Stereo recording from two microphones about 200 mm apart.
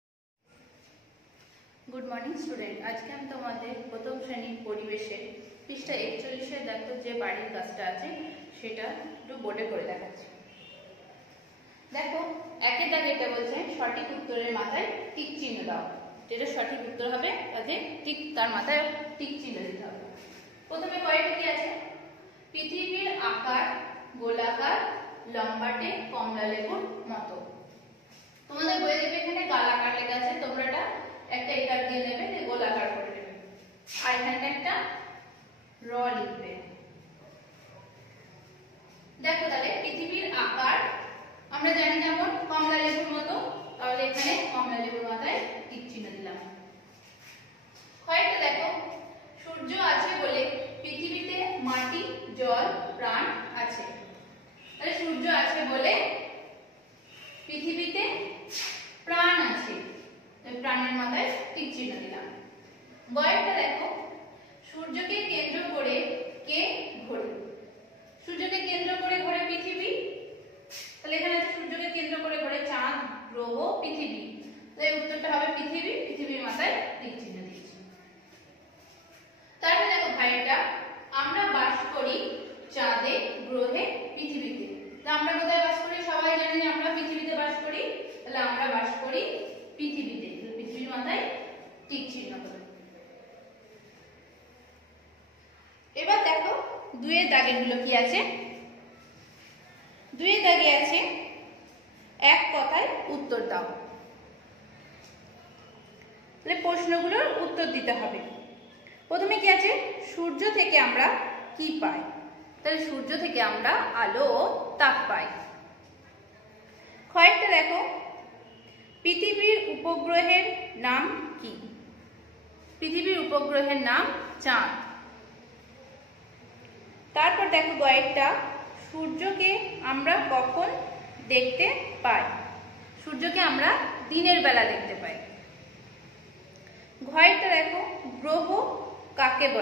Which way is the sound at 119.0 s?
10° right (ahead or behind).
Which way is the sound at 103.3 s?
20° right (ahead or behind).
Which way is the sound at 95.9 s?
40° left (ahead or behind).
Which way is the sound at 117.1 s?
10° right (ahead or behind).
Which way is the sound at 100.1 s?
30° right (ahead or behind).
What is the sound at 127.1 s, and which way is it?
A woman's voice, 10° right (ahead or behind).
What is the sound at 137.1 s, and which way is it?
A woman's voice, 10° right (ahead or behind).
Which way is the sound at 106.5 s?
15° right (ahead or behind).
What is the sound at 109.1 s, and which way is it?
A woman's voice, 10° right (ahead or behind).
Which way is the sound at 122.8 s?
10° right (ahead or behind).